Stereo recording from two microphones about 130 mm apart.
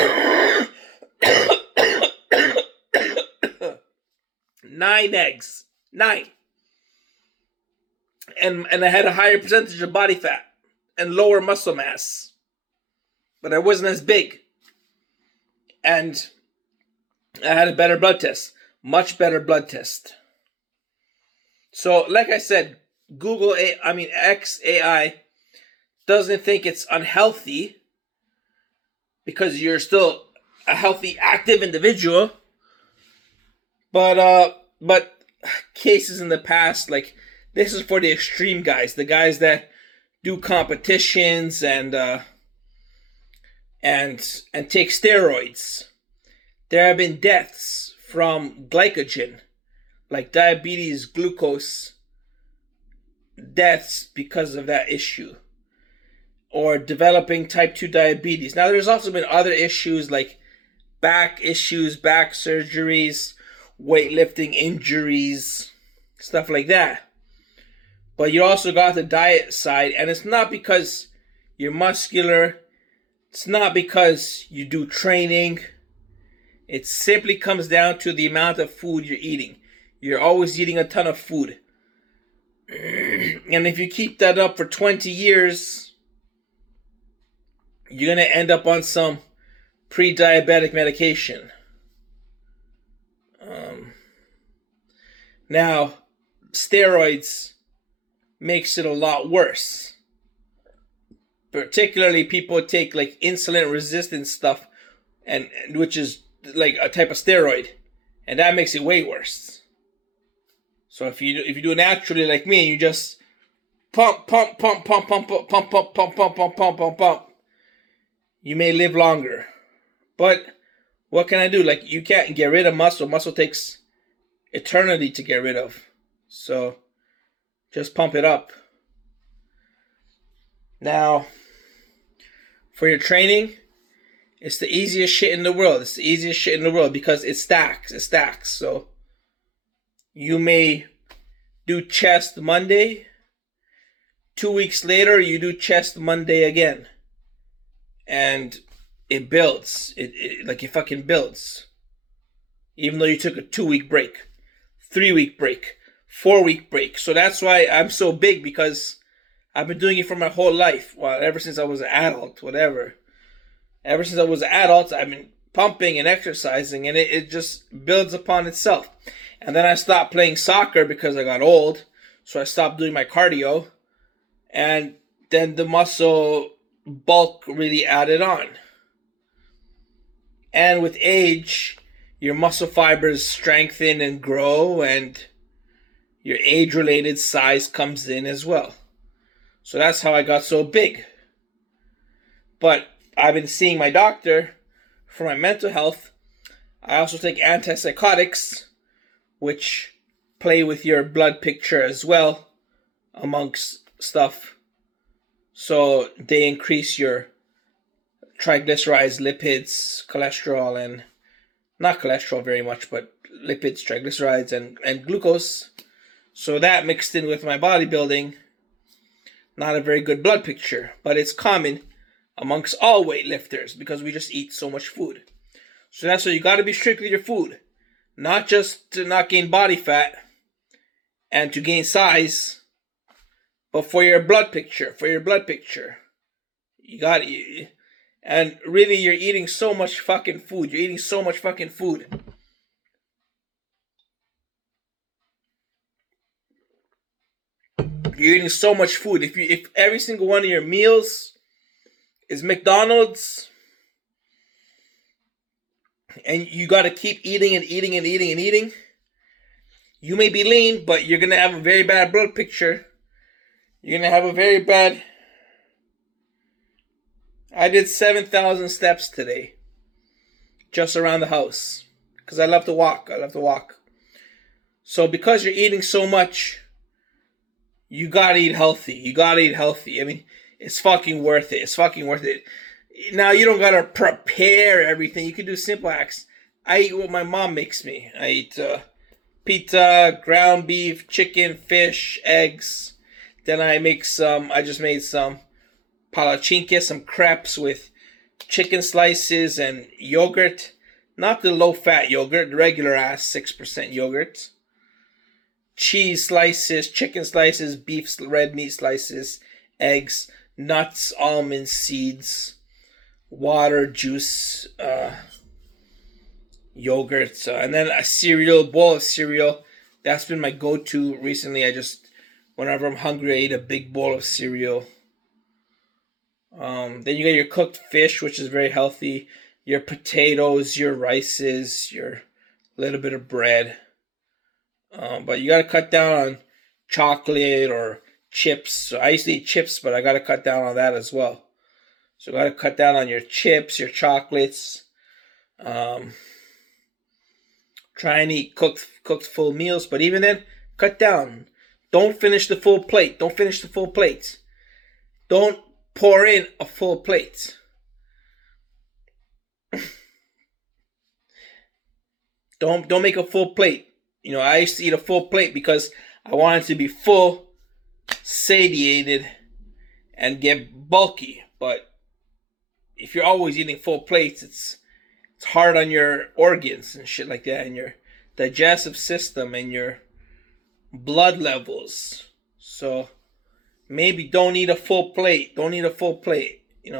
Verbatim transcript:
Nine eggs. Nine. And, and I had a higher percentage of body fat and lower muscle mass. But I wasn't as big. And I had a better blood test. Much better blood test. So, like I said, Google, A, I mean, X A I doesn't think it's unhealthy because you're still a healthy, active individual. But, uh, but cases in the past, like, this is for the extreme guys, the guys that do competitions and, uh, and, and take steroids. There have been deaths from glycogen, like diabetes, glucose, deaths because of that issue, or developing type two diabetes. Now, there's also been other issues like back issues, back surgeries, weightlifting injuries, stuff like that. But you also got the diet side, and it's not because you're muscular. It's not because you do training. It simply comes down to the amount of food you're eating. You're always eating a ton of food. And if you keep that up for twenty years, you're going to end up on some pre-diabetic medication. Um, now, steroids makes it a lot worse. Particularly people take like insulin resistant stuff, and which is like a type of steroid, and that makes it way worse. So if you if you do it naturally like me, you just pump, pump, pump, pump, pump, pump, pump, pump, pump, pump, pump, pump, pump, pump, you may live longer. But what can I do? Like, you can't get rid of muscle. Muscle takes eternity to get rid of. So just pump it up. Now, for your training, it's the easiest shit in the world. It's the easiest shit in the world because it stacks. It stacks. So you may do chest Monday. Two weeks later, you do chest Monday again. And it builds. It, it like it fucking builds. Even though you took a two-week break. Three-week break. Four-week break. So that's why I'm so big, because I've been doing it for my whole life. Well, ever since I was an adult, whatever. Ever since I was an adult, I've been pumping and exercising, and it, it just builds upon itself. And then I stopped playing soccer because I got old, so I stopped doing my cardio, and then the muscle bulk really added on. And with age, your muscle fibers strengthen and grow, and your age-related size comes in as well. So that's how I got so big. But I've been seeing my doctor for my mental health. I also take antipsychotics, which play with your blood picture as well, amongst stuff. So they increase your triglycerides, lipids, cholesterol, and not cholesterol very much, but lipids, triglycerides, and, and glucose. So that mixed in with my bodybuilding, not a very good blood picture, but it's common amongst all weightlifters because we just eat so much food. So that's why you got to be strict with your food, not just to not gain body fat and to gain size, but for your blood picture, for your blood picture. You got to, and really you're eating so much fucking food. You're eating so much fucking food. You're eating so much food. If you, if every single one of your meals is McDonald's, and you got to keep eating and eating and eating and eating, you may be lean, but you're going to have a very bad blood picture. You're going to have a very bad... I did seven thousand steps today. Just around the house. Because I love to walk. I love to walk. So because you're eating so much, you got to eat healthy. You got to eat healthy. I mean, it's fucking worth it. It's fucking worth it. Now, you don't got to prepare everything. You can do simple acts. I eat what my mom makes me. I eat uh, pizza, ground beef, chicken, fish, eggs. Then I make some, I just made some palatchinke, some crepes with chicken slices and yogurt. Not the low-fat yogurt, the regular-ass six percent yogurt. Cheese slices, chicken slices, beef, red meat slices, eggs, nuts, almond seeds, water, juice, uh, yogurt, uh, and then a cereal, bowl of cereal. That's been my go-to recently. I just, whenever I'm hungry, I eat a big bowl of cereal. Um, then you got your cooked fish, which is very healthy. Your potatoes, your rices, your little bit of bread. Um, but you got to cut down on chocolate or chips. So I used to eat chips, but I got to cut down on that as well. So you got to cut down on your chips, your chocolates. Um, try and eat cooked, cooked full meals. But even then, cut down. Don't finish the full plate. Don't finish the full plate. Don't pour in a full plate. don't don't make a full plate. You know, I used to eat a full plate because I wanted to be full, satiated, and get bulky. But if you're always eating full plates, it's it's hard on your organs and shit like that, and your digestive system and your blood levels. So maybe don't eat a full plate. Don't eat a full plate.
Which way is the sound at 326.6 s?
50° right (ahead or behind).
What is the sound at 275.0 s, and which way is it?
Speech, 45° right (ahead or behind).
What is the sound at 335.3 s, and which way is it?
A man's voice, 15° left (ahead or behind).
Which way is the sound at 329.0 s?
45° right (ahead or behind).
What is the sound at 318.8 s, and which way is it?
A man's voice, 15° left (ahead or behind).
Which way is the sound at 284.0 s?
50° right (ahead or behind).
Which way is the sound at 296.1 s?
15° left (ahead or behind).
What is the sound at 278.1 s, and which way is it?
Speech, 15° left (ahead or behind).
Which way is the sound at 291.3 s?
15° left (ahead or behind).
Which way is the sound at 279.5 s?
15° left (ahead or behind).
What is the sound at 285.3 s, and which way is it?
Speech, 35° left (ahead or behind).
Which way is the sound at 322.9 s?
50° right (ahead or behind).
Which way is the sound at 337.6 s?
45° right (ahead or behind).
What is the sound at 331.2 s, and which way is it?
A man's voice, 15° left (ahead or behind).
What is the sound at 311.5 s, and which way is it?
Speech, 15° left (ahead or behind).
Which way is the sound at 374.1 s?
10° left (ahead or behind).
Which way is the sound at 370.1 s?
40° right (ahead or behind).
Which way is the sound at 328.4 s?
15° left (ahead or behind).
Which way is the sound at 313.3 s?
35° right (ahead or behind).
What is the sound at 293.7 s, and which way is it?
Speech, 45° right (ahead or behind).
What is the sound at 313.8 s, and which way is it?
Speech, 50° right (ahead or behind).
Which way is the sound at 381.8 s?
15° left (ahead or behind).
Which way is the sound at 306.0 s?
15° left (ahead or behind).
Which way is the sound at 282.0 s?
25° left (ahead or behind).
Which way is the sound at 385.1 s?
15° left (ahead or behind).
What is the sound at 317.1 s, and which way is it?
Speech, 15° left (ahead or behind).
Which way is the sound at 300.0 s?
15° left (ahead or behind).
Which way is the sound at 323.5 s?
15° left (ahead or behind).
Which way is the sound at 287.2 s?
55° right (ahead or behind).